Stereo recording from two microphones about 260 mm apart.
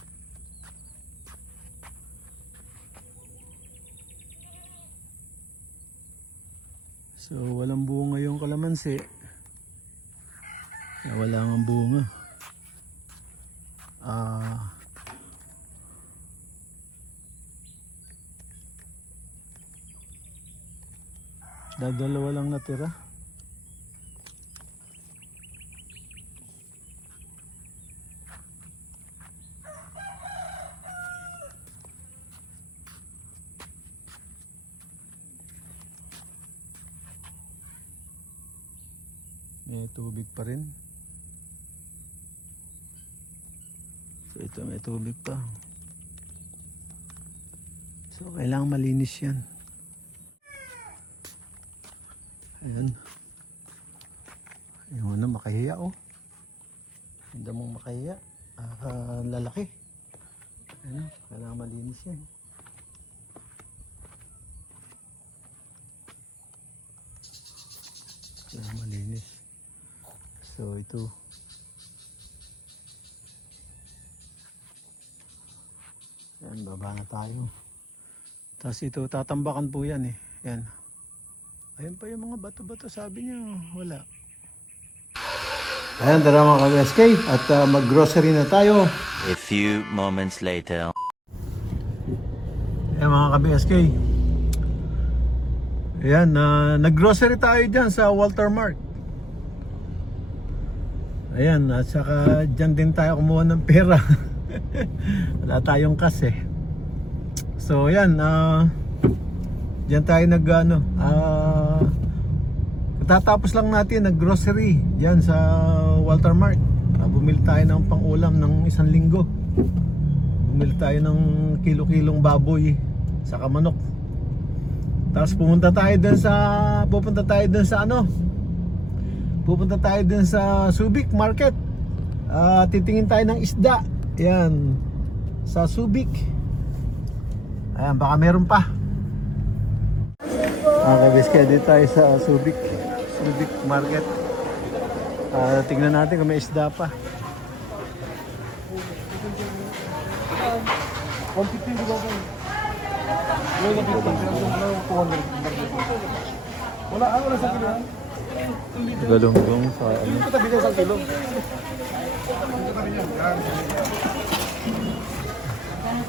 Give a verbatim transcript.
So walang bunga yung kalamansi. Kaya wala nga bunga. Ah Dadalawa lang natira. May tubig pa rin. So ito may tubig pa. So kailangan malinis yan. Ayan. Ayaw na makahiya oh. Hindi mong makahiya. Ah, lalaki. Ayan. Kailangan malinis yan. Kailangan malinis. So ito. Ayan, baba na tayo. Tapos ito, tatambakan po yan eh. Ayan. Ayan pa yung mga bato-bato, sabi niya, wala. Ayan, tara mga ka-B S K, at uh, mag-grocery na tayo. A few moments later. Ayan mga ka-B S K. Ayan, uh, nag-grocery tayo dyan sa Walter Mart. Ayan, at saka dyan din tayo kumuha ng pera. Wala tayong cash eh. So ayan, uh, dyan tayo nag ano, uh, tatapos lang natin nag grocery dyan sa Walter Mart. uh, Bumili tayo ng pang-ulam ng isang linggo. Bumili tayo ng kilo-kilong baboy saka manok. Tapos pumunta tayo dun sa Pupunta tayo dun sa ano Pupunta tayo dun sa Subic Market. uh, Titingin tayo ng isda. Ayan, sa Subic. Ayan, baka meron pa. Mga ka-biskaya, dito tayo sa Subic Subic Market. uh, Tingnan natin kung may isda pa. Galunggong sa ano?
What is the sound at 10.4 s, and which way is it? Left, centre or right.
Chicken, left.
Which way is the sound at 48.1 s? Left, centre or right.
Centre.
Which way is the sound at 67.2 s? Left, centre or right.
Left.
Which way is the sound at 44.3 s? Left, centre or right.
Centre.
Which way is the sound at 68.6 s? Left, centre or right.
Centre.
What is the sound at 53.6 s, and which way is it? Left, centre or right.
Walk, centre.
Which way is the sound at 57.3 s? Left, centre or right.
Centre.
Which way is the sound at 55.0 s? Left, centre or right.
Centre.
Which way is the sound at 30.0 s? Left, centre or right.
Right.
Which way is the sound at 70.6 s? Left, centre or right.
Centre.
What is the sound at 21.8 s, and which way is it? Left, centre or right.
Chicken, centre.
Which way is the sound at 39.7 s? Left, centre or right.
Centre.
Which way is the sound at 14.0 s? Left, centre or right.
Centre.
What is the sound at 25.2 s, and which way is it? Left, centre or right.
Bird, centre.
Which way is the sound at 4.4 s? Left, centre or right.
Left.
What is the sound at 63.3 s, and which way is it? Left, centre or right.
Horse, centre.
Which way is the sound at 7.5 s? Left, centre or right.
Centre.